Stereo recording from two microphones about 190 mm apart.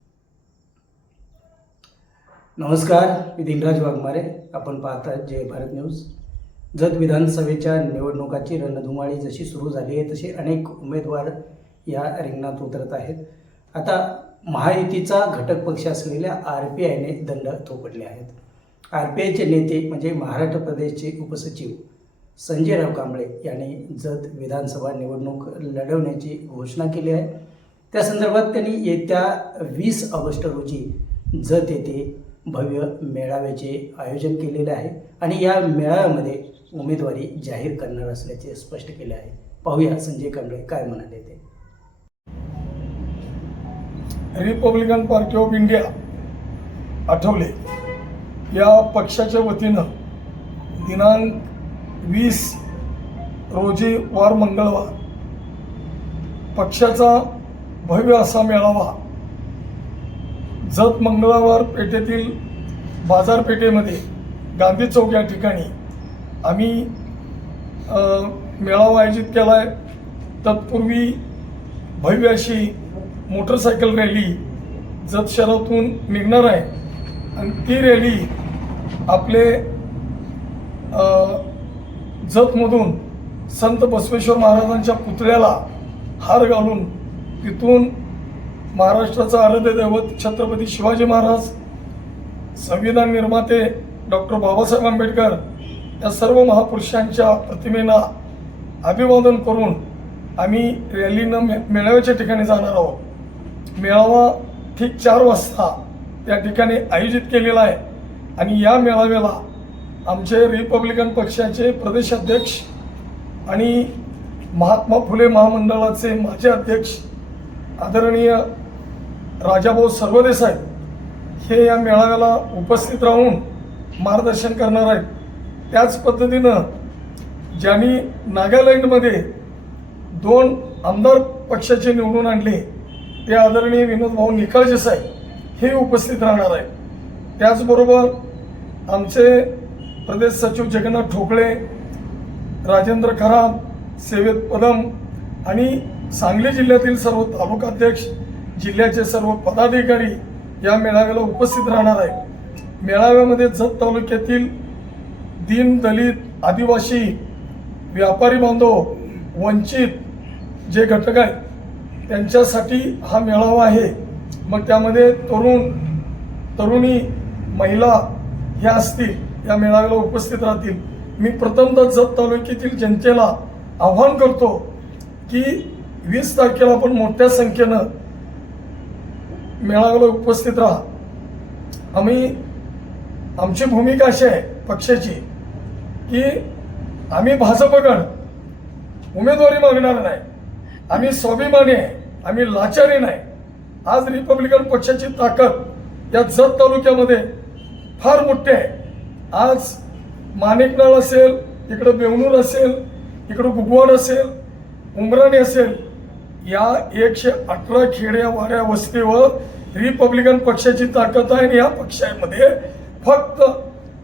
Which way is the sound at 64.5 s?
20° right (ahead or behind).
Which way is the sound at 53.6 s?
15° right (ahead or behind).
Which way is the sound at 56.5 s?
15° right (ahead or behind).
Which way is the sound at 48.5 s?
15° right (ahead or behind).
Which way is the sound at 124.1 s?
10° right (ahead or behind).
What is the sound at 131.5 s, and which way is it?
A man's voice, 5° right (ahead or behind).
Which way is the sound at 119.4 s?
5° right (ahead or behind).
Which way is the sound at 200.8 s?
10° right (ahead or behind).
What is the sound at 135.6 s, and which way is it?
A man's voice, 10° right (ahead or behind).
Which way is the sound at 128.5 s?
5° right (ahead or behind).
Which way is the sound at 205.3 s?
5° right (ahead or behind).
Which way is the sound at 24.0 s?
Centre (ahead or behind).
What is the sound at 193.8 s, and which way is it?
A man's voice, 10° right (ahead or behind).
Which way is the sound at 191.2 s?
5° right (ahead or behind).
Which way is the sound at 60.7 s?
15° right (ahead or behind).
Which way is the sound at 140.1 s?
10° right (ahead or behind).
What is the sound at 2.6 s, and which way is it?
Speech, centre (ahead or behind).